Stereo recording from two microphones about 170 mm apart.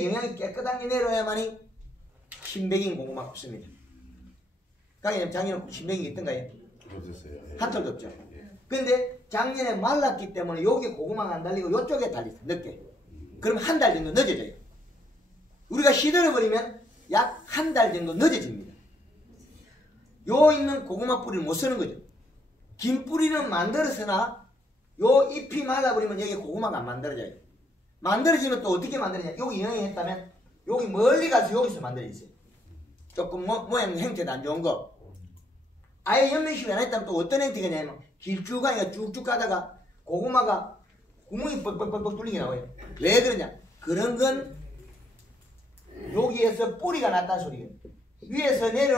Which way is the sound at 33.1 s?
15° left (ahead or behind).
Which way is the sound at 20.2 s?
15° left (ahead or behind).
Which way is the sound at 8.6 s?
15° left (ahead or behind).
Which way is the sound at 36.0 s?
15° left (ahead or behind).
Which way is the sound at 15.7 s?
20° left (ahead or behind).